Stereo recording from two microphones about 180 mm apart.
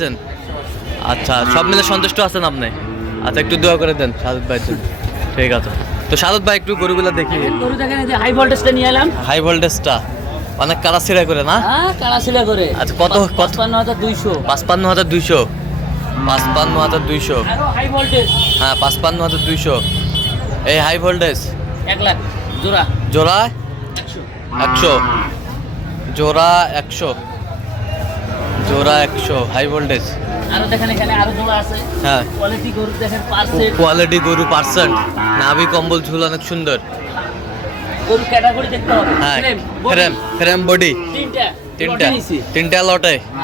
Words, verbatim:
আচ্ছা, সব মিলে সন্তুষ্ট আছেন আপনি? আচ্ছা, একটু দোয়া করে দেন সাদত ভাইয়ের জন্য। ঠিক আছে, তো সাদত ভাই একটু গরুগুলো দেখি। গরু দেখেন, এই যে হাই ভোল্টেজটা নিয়ে এলাম। হাই ভোল্টেজটা অনেক কালাছিড়া করে না? হ্যাঁ, কালাছিড়া করে। আচ্ছা, কত? পাঁচপান্ন হাজার দুইশো। পাঁচপান্ন হাজার দুইশো। পাঁচপান্ন হাজার দুইশো। High voltage. হ্যাঁ, পাঁচপান্ন হাজার দুইশো। এই হাই ভোল্টেজ এক লাখ জোড়া। জোড়া একশো। জোড়া একশো। জোড়া একশো হাই ভোল্টেজ। আরো দেখেন, এখানে আরো জোড়া আছে। হ্যাঁ, কোয়ালিটি গরু দেখেন, পার্সেন্ট কোয়ালিটি গরু, পার্সেন্ট নাভি কম্বল ঝুল অনেক সুন্দর। গরু ক্যাটাগরি দেখতে হবে। হ্যাঁ, ফ্রেম ফ্রেম বডি তিনটা তিনটা তিনটা লটে।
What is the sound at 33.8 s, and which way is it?
A man's voice, 10° right (ahead or behind).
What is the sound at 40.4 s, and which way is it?
Speech, 10° right (ahead or behind).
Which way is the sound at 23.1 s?
Centre (ahead or behind).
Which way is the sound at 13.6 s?
25° right (ahead or behind).